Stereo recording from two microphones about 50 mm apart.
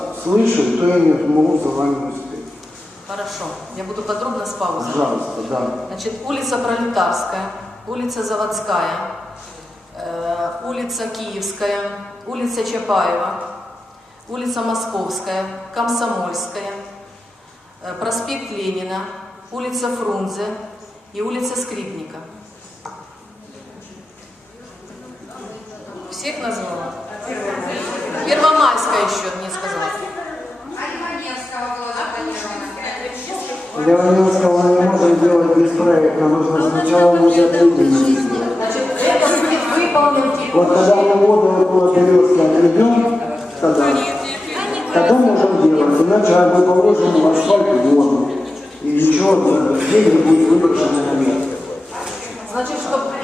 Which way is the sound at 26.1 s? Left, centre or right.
Centre.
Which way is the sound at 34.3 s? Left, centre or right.
Centre.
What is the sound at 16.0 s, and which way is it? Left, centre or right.
A woman's voice, centre.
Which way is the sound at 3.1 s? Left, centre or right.
Centre.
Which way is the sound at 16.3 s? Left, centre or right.
Centre.